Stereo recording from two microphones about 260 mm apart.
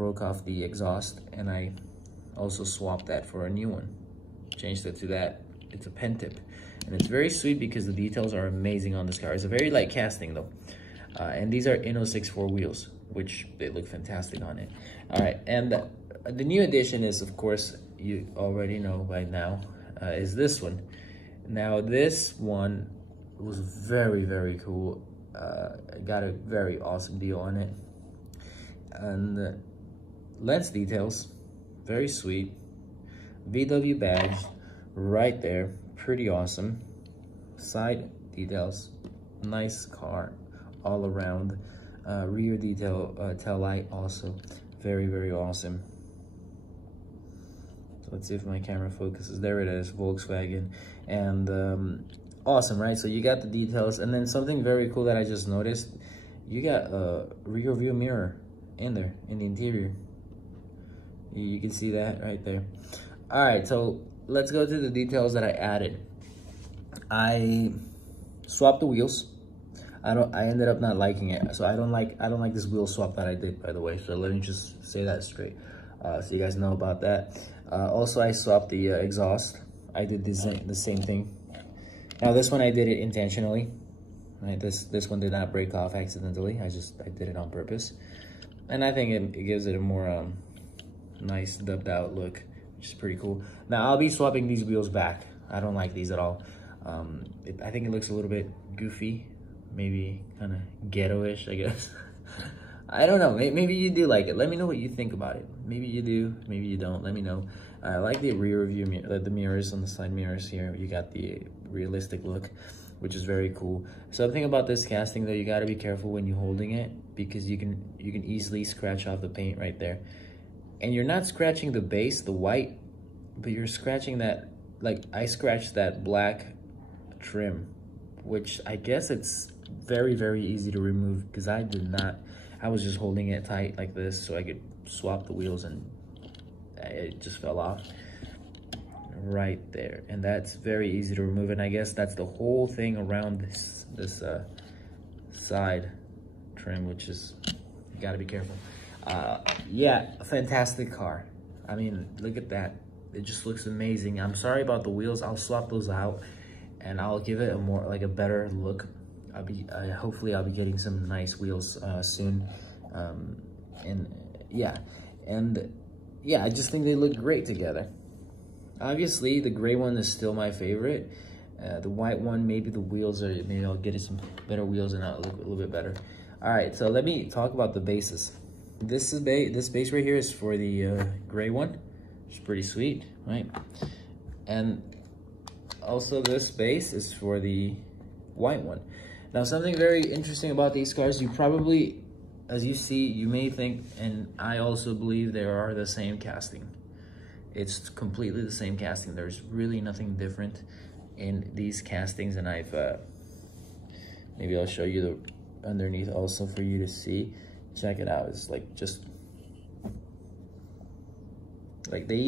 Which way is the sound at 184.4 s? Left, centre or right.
Centre.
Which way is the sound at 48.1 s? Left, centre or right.
Centre.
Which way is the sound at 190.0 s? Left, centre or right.
Centre.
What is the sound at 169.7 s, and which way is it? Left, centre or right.
Speech, centre.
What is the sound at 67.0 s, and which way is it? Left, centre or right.
Speech, centre.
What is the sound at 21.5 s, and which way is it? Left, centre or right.
Speech, centre.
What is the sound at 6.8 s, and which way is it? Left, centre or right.
Speech, centre.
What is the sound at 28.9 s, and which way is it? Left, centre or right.
Speech, centre.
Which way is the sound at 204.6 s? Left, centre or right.
Centre.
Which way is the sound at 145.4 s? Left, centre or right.
Centre.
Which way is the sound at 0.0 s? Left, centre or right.
Centre.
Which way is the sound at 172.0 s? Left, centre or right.
Centre.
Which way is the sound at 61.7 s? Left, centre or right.
Centre.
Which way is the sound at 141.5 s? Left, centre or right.
Centre.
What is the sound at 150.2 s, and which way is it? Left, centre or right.
Speech, centre.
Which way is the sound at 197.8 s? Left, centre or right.
Centre.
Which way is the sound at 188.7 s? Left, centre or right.
Centre.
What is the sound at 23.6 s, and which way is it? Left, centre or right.
Speech, centre.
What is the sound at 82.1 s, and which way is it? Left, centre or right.
Speech, centre.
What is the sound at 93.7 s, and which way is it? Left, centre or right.
Speech, centre.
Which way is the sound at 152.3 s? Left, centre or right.
Centre.